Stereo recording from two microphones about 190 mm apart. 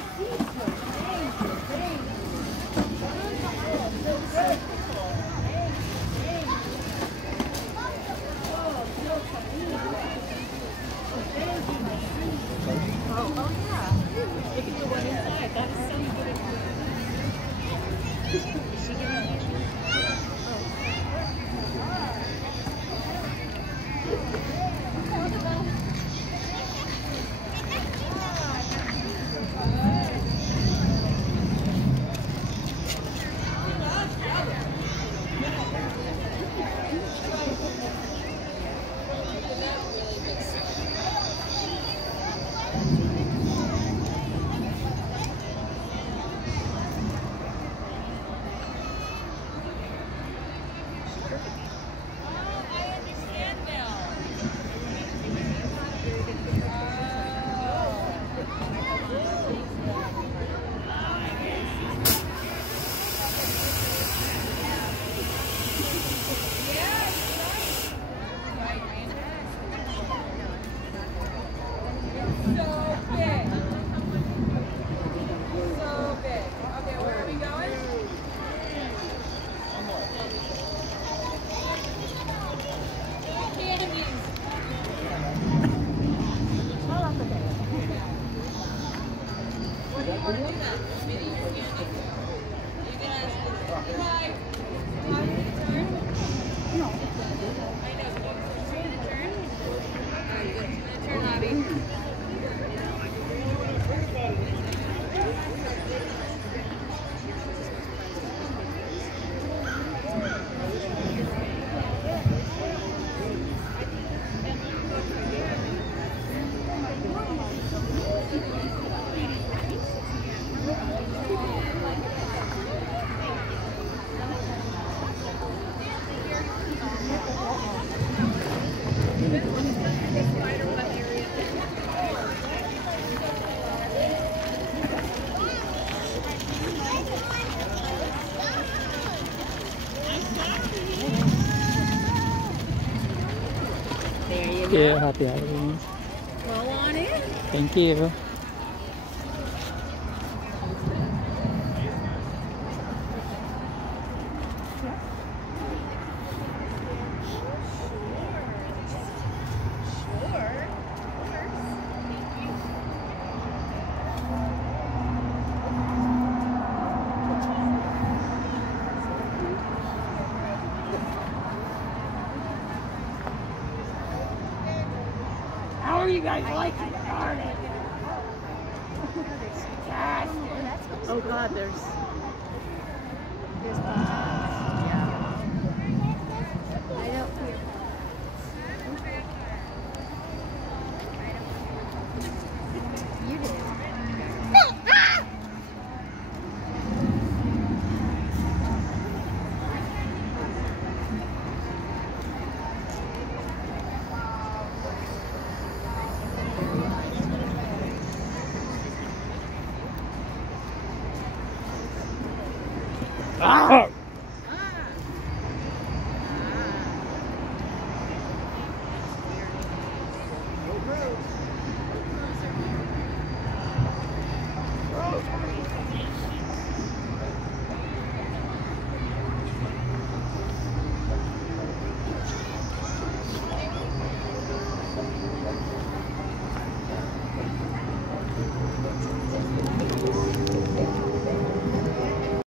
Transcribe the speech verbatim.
Yeah, happy Halloween. Go on in. Thank you. How do you guys like it? Oh God, there's there's yeah. I don't fear. You do. Ah!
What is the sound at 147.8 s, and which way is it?
Speech, 25° left (ahead or behind).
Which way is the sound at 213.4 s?
25° left (ahead or behind).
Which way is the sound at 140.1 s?
40° right (ahead or behind).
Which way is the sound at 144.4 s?
30° left (ahead or behind).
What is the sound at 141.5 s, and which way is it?
Music, 35° right (ahead or behind).